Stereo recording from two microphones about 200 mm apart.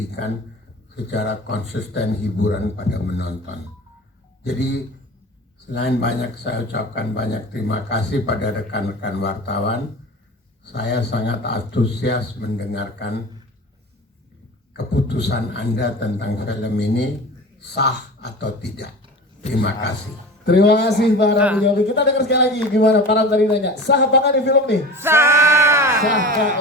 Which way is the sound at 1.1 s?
60° left (ahead or behind).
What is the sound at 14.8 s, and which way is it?
Speech, 55° left (ahead or behind).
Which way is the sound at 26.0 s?
40° right (ahead or behind).